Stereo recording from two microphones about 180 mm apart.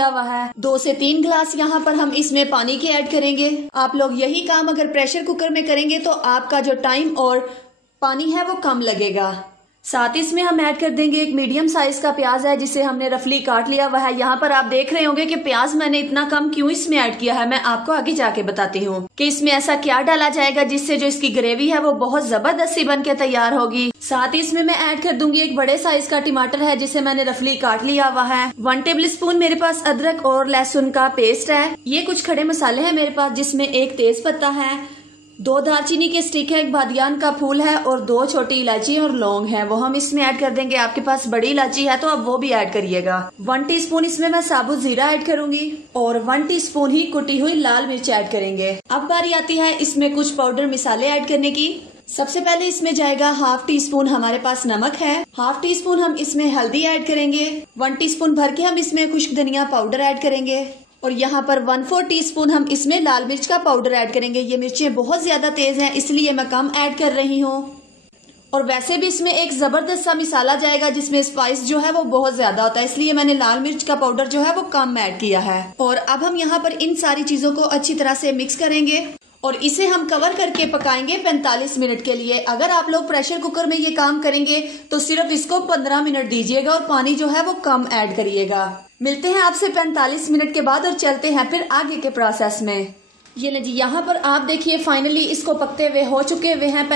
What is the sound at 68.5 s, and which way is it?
A woman's voice, 30° left (ahead or behind).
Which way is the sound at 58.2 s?
30° left (ahead or behind).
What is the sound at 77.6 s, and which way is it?
A woman's voice, 45° left (ahead or behind).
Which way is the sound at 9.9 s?
5° right (ahead or behind).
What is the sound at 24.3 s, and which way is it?
A woman's voice, 15° right (ahead or behind).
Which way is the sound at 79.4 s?
35° left (ahead or behind).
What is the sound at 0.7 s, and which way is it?
A woman's voice, 25° left (ahead or behind).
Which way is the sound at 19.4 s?
Centre (ahead or behind).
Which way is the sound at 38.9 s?
25° right (ahead or behind).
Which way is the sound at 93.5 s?
30° right (ahead or behind).